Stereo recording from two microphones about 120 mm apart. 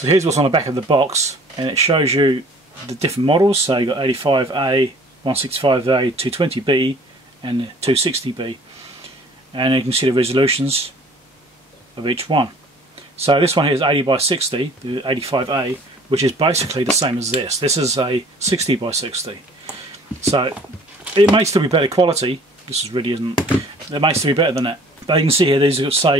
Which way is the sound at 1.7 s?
60° right (ahead or behind).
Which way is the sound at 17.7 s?
65° right (ahead or behind).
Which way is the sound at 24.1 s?
50° right (ahead or behind).